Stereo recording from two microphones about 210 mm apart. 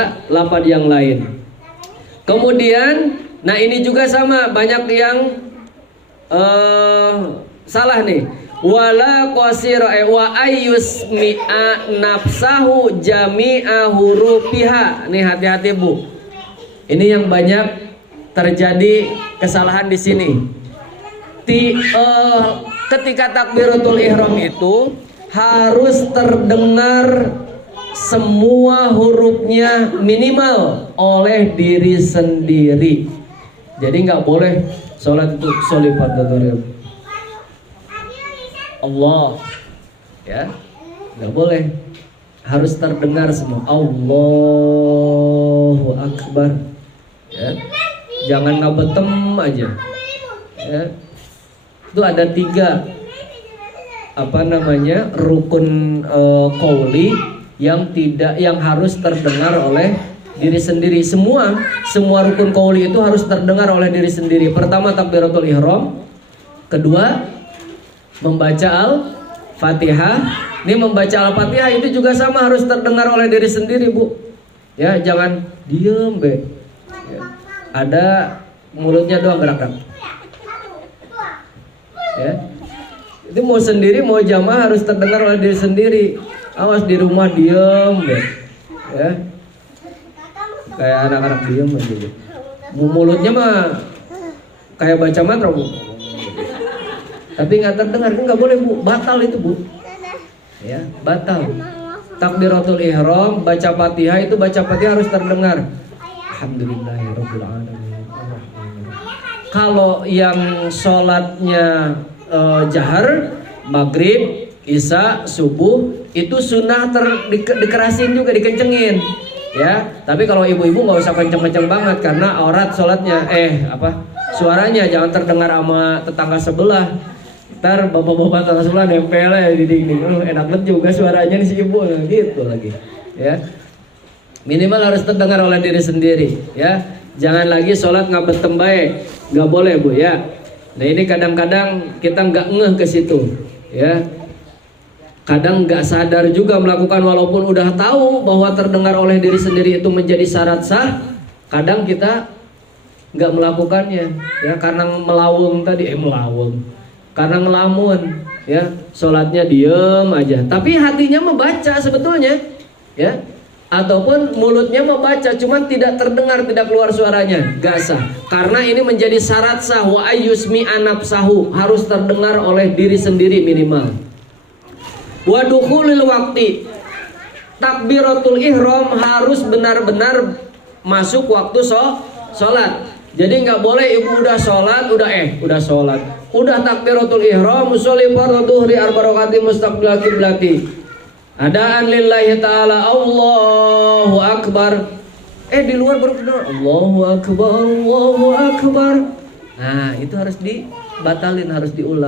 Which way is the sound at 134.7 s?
55° left (ahead or behind).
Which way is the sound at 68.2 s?
55° left (ahead or behind).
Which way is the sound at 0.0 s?
55° left (ahead or behind).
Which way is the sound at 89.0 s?
55° left (ahead or behind).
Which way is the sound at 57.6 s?
55° left (ahead or behind).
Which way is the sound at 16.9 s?
55° left (ahead or behind).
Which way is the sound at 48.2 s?
55° left (ahead or behind).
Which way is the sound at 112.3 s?
55° left (ahead or behind).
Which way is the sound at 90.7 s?
55° left (ahead or behind).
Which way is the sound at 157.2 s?
55° left (ahead or behind).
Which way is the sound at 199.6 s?
55° left (ahead or behind).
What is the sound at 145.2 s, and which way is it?
A man's voice, 55° left (ahead or behind).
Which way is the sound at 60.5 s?
55° left (ahead or behind).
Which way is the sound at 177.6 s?
60° left (ahead or behind).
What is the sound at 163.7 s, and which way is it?
Speech, 50° left (ahead or behind).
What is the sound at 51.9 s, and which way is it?
Speech, 55° left (ahead or behind).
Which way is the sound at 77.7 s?
55° left (ahead or behind).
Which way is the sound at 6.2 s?
55° left (ahead or behind).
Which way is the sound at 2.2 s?
50° left (ahead or behind).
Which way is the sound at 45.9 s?
55° left (ahead or behind).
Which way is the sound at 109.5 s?
55° left (ahead or behind).